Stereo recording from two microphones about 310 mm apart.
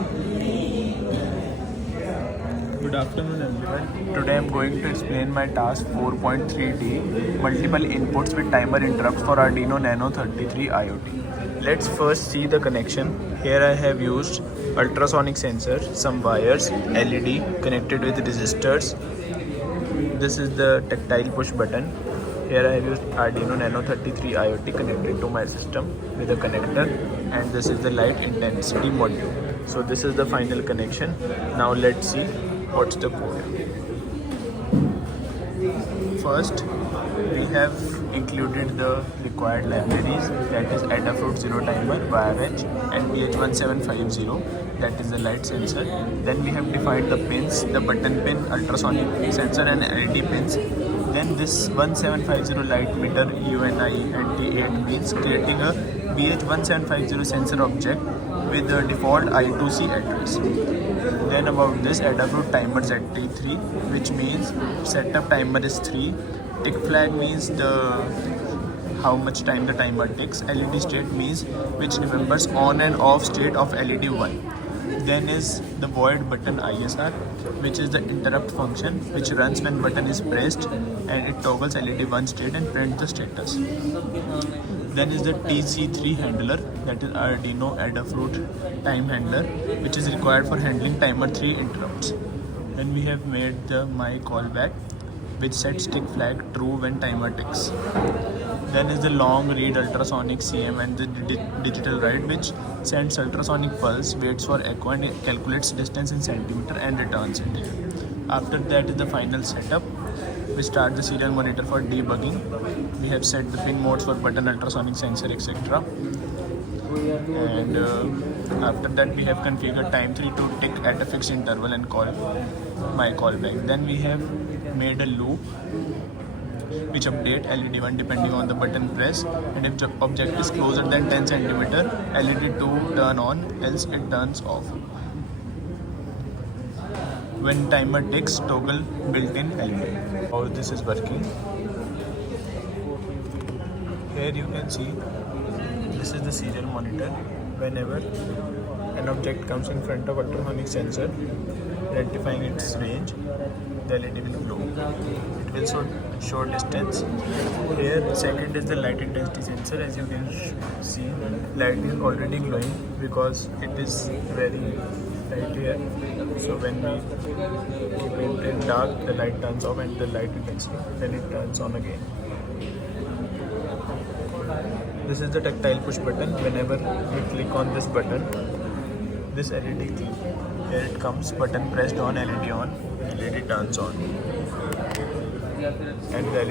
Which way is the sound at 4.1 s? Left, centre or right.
Centre.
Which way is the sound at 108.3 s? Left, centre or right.
Centre.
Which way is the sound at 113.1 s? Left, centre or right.
Centre.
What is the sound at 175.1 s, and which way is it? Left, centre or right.
A man's voice, centre.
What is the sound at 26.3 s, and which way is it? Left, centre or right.
Speech, centre.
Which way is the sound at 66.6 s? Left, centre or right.
Centre.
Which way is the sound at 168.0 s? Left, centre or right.
Centre.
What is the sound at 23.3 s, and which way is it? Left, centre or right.
Speech, centre.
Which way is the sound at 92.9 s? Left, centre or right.
Centre.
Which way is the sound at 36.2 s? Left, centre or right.
Centre.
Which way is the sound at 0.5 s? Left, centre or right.
Centre.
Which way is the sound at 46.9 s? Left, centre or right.
Centre.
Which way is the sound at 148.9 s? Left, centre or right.
Centre.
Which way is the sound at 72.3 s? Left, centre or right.
Centre.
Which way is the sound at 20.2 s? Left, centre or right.
Centre.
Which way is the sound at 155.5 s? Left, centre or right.
Centre.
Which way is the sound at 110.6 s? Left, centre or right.
Centre.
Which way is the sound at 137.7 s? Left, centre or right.
Centre.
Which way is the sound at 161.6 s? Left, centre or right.
Centre.